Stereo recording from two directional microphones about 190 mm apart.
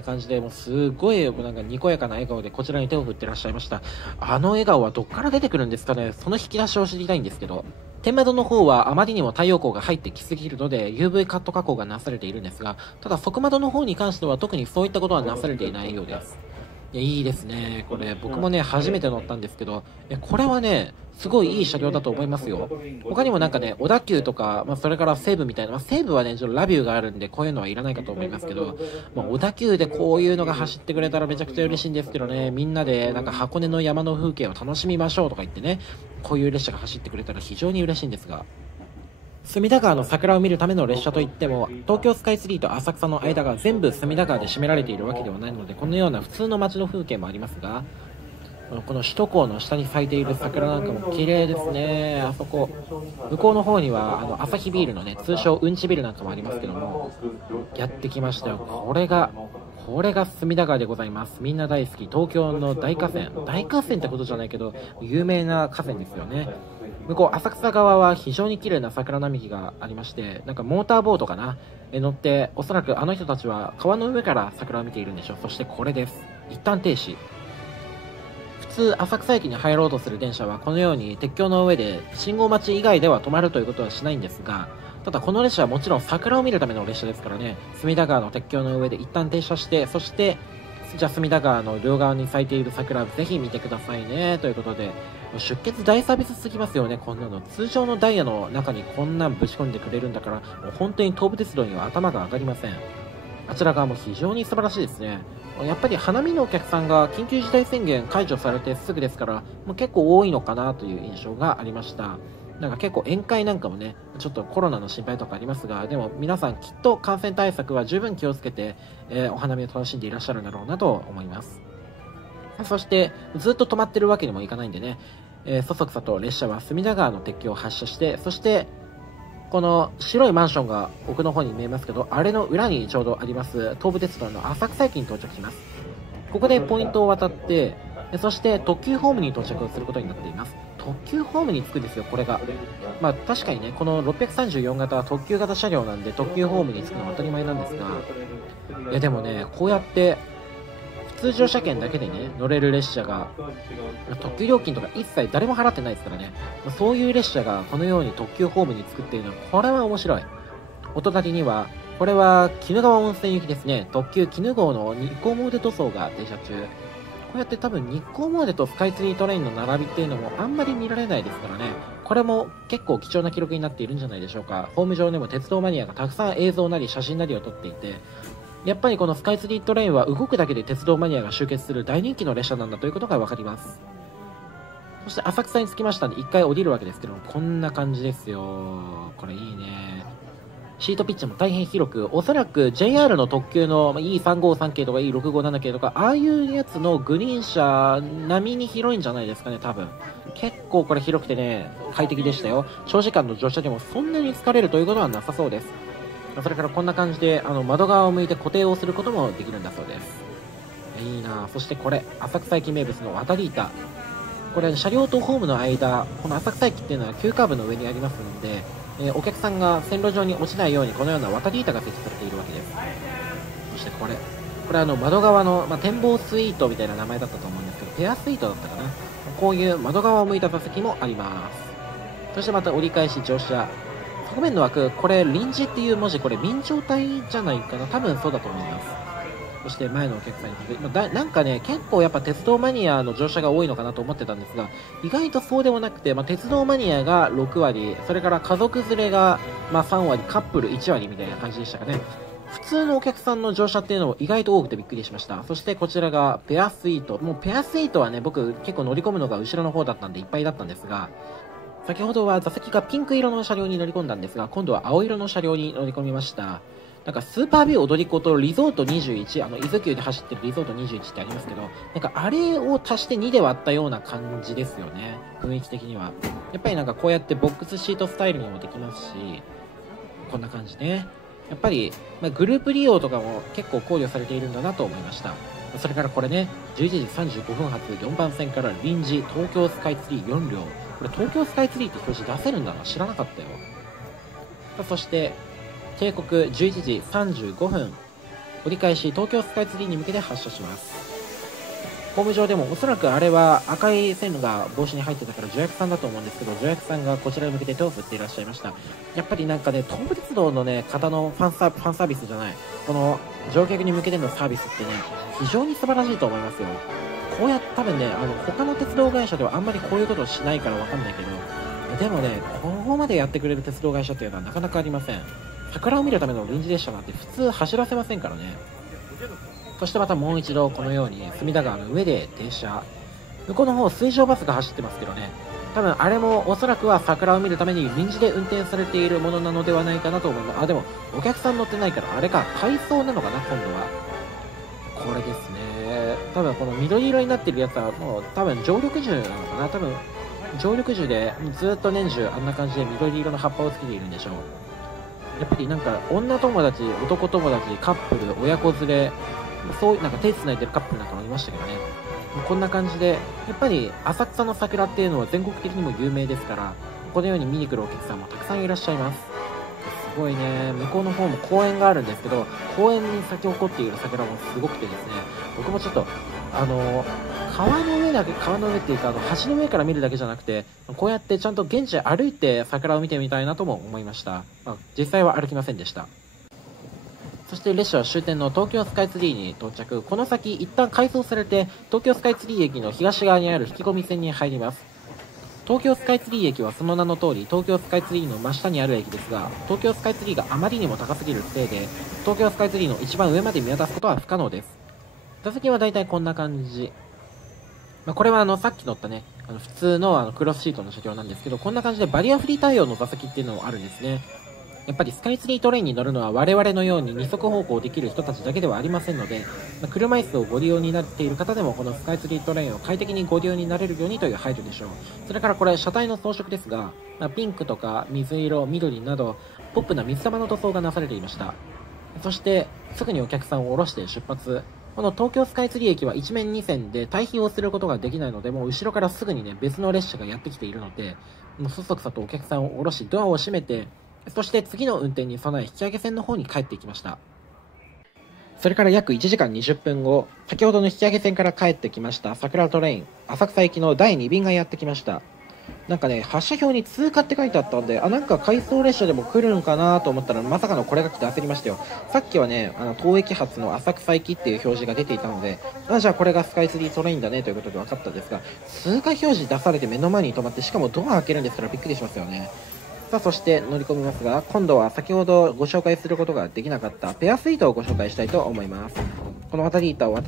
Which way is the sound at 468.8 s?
20° right (ahead or behind).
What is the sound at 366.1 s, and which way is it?
Speech, 20° right (ahead or behind).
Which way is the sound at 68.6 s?
25° right (ahead or behind).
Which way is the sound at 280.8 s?
30° right (ahead or behind).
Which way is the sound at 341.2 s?
25° right (ahead or behind).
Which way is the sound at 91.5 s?
25° right (ahead or behind).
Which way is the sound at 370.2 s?
25° right (ahead or behind).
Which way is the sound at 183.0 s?
30° right (ahead or behind).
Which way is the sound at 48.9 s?
25° right (ahead or behind).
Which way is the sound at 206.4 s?
25° right (ahead or behind).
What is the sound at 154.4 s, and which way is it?
Speech, 20° right (ahead or behind).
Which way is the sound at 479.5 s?
10° right (ahead or behind).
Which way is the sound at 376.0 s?
25° right (ahead or behind).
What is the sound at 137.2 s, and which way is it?
Speech, 25° right (ahead or behind).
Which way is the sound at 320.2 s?
25° right (ahead or behind).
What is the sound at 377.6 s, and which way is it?
Speech, 25° right (ahead or behind).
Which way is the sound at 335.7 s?
25° right (ahead or behind).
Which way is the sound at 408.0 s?
25° right (ahead or behind).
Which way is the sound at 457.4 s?
20° right (ahead or behind).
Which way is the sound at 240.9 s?
25° right (ahead or behind).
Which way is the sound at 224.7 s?
20° right (ahead or behind).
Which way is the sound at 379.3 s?
20° right (ahead or behind).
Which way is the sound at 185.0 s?
25° right (ahead or behind).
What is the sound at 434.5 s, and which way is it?
Speech, 20° right (ahead or behind).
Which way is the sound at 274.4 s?
25° right (ahead or behind).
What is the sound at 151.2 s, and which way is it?
Speech, 20° right (ahead or behind).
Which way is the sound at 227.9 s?
25° right (ahead or behind).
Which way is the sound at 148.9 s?
25° right (ahead or behind).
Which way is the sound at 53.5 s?
25° right (ahead or behind).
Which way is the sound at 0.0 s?
25° right (ahead or behind).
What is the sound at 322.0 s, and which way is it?
Speech, 25° right (ahead or behind).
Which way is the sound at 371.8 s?
25° right (ahead or behind).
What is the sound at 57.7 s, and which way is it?
Speech, 25° right (ahead or behind).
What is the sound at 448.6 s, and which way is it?
Speech, 35° right (ahead or behind).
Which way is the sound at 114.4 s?
25° right (ahead or behind).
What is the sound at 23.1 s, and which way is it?
Speech, 25° right (ahead or behind).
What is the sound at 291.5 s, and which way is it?
Speech, 30° right (ahead or behind).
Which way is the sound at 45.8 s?
30° right (ahead or behind).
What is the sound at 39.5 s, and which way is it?
Speech, 40° right (ahead or behind).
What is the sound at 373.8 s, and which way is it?
Speech, 25° right (ahead or behind).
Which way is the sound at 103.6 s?
25° right (ahead or behind).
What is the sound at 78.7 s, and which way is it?
Speech, 20° right (ahead or behind).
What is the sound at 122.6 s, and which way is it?
Speech, 25° right (ahead or behind).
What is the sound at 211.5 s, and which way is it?
Speech, 25° right (ahead or behind).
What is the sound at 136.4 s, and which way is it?
Speech, 25° right (ahead or behind).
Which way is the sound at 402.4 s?
30° right (ahead or behind).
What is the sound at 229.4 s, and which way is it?
Speech, 25° right (ahead or behind).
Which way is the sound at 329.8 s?
25° right (ahead or behind).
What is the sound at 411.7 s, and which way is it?
Speech, 25° right (ahead or behind).